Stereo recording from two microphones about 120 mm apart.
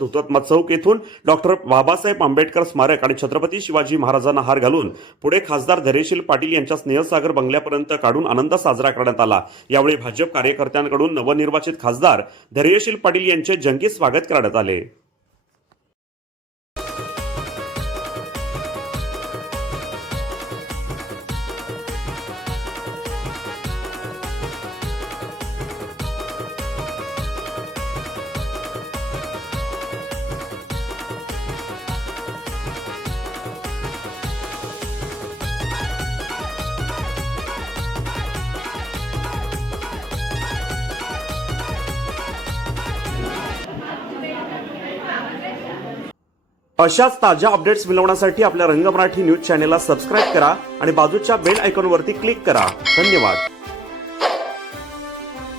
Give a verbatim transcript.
हुतात्मा चौक येथून डॉक्टर बाबासाहेब आंबेडकर स्मारक आणि छत्रपती शिवाजी महाराजांना हार घालून पुढे खासदार धैर्यशील पाटील यांच्या स्नेहसागर बंगल्यापर्यंत काढून आनंद साजरा करण्यात आला। यावेळी भाजप कार्यकर्त्यांकडून नवनिर्वाचित खासदार धैर्यशील पाटील यांचे जंगी स्वागत करण्यात आले। अशाच ताज्या अपडेट्स मिळवण्यासाठी आपल्या रंग मराठी न्यूज चॅनेलला सबस्क्राइब करा आणि बाजूच्या बेल आयकॉनवरती क्लिक करा। धन्यवाद।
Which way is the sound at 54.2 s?
Centre (ahead or behind).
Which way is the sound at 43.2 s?
Centre (ahead or behind).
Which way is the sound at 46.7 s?
25° right (ahead or behind).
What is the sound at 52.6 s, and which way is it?
Speech, centre (ahead or behind).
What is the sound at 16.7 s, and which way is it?
Music, centre (ahead or behind).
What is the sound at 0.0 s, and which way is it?
Speech, 40° right (ahead or behind).